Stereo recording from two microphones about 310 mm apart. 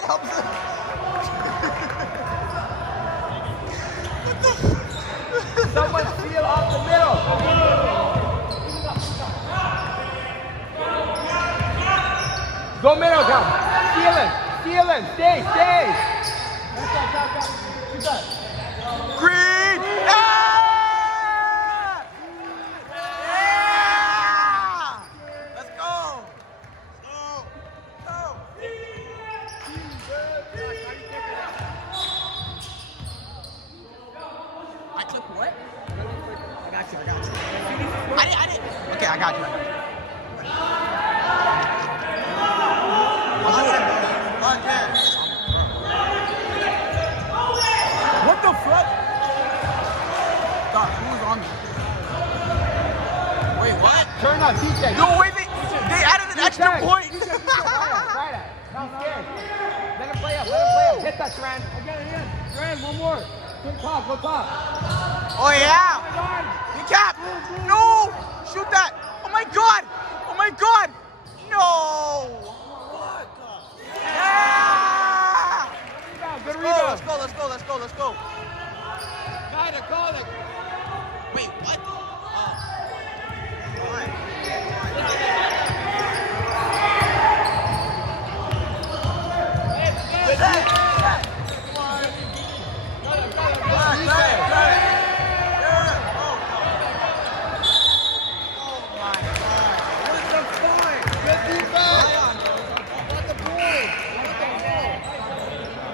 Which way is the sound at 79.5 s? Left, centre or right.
Centre.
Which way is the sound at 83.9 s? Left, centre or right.
Centre.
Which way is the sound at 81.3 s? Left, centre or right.
Right.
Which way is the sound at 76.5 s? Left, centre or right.
Centre.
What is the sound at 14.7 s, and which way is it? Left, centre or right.
A man's voice, centre.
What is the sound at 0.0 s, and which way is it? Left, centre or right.
Speech, centre.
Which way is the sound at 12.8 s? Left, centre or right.
Centre.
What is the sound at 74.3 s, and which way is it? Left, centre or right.
Screaming, centre.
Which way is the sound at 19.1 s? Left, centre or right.
Centre.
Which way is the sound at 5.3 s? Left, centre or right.
Centre.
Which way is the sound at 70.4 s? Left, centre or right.
Centre.